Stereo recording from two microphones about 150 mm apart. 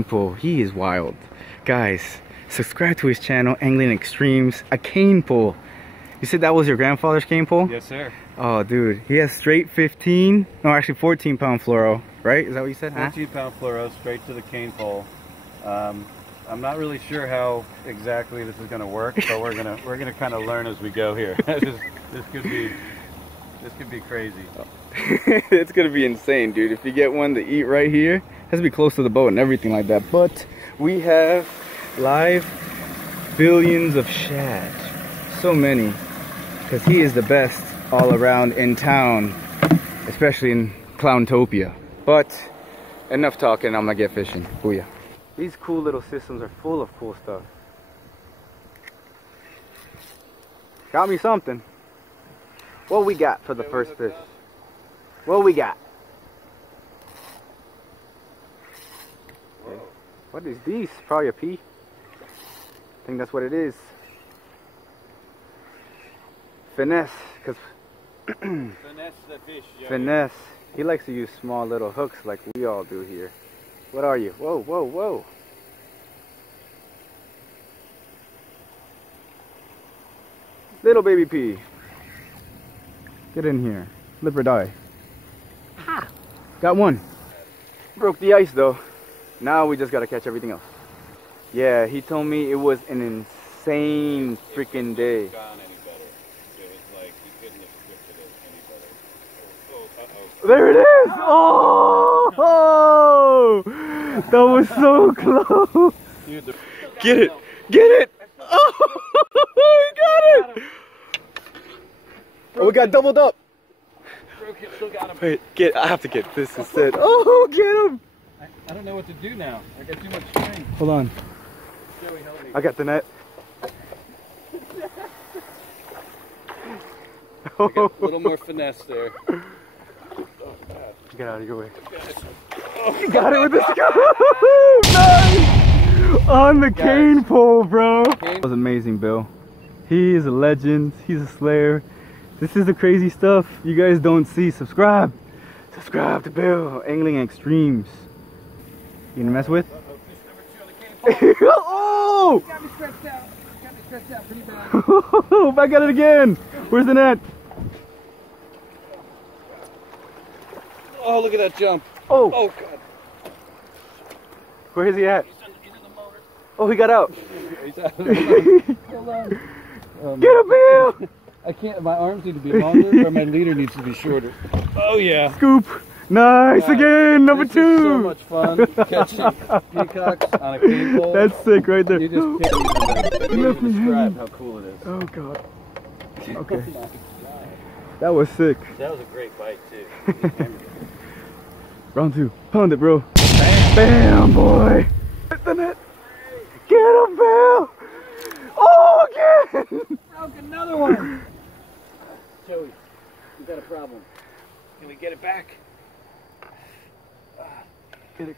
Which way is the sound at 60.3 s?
10° left (ahead or behind).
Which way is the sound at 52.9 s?
Centre (ahead or behind).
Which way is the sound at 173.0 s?
65° right (ahead or behind).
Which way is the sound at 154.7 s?
5° left (ahead or behind).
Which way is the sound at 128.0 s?
90° left.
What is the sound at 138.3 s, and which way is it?
Speech, centre (ahead or behind).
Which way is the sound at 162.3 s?
90° right.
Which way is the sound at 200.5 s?
5° left (ahead or behind).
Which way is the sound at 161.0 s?
50° right (ahead or behind).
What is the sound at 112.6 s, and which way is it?
Speech, 20° left (ahead or behind).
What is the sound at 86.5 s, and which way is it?
Speech, 5° left (ahead or behind).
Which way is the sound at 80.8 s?
5° left (ahead or behind).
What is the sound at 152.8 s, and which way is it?
Speech, 20° right (ahead or behind).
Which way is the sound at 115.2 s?
Centre (ahead or behind).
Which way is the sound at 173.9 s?
90° right.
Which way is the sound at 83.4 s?
5° left (ahead or behind).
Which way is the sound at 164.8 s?
5° left (ahead or behind).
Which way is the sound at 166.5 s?
5° left (ahead or behind).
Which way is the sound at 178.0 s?
20° left (ahead or behind).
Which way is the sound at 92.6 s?
Centre (ahead or behind).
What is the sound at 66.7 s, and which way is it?
Speech, 10° left (ahead or behind).